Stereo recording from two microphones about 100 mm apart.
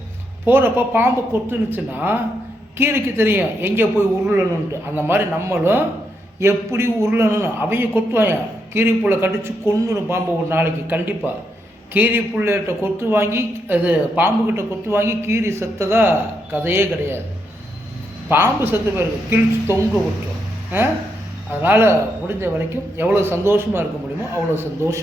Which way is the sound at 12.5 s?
25° right (ahead or behind).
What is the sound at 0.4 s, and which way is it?
A man's voice, 20° right (ahead or behind).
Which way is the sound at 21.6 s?
25° right (ahead or behind).